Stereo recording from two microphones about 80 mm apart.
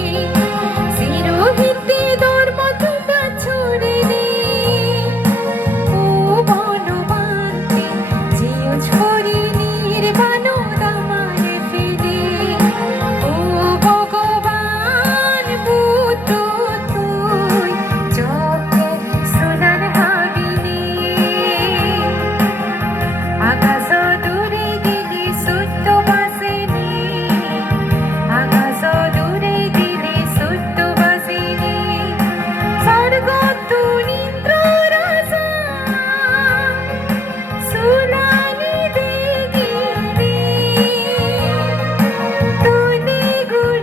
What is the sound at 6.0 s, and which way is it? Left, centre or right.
Music, right.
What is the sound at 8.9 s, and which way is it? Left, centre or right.
Music, right.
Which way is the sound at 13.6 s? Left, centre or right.
Right.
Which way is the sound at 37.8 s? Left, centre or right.
Right.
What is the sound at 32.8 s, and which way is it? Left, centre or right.
Music, right.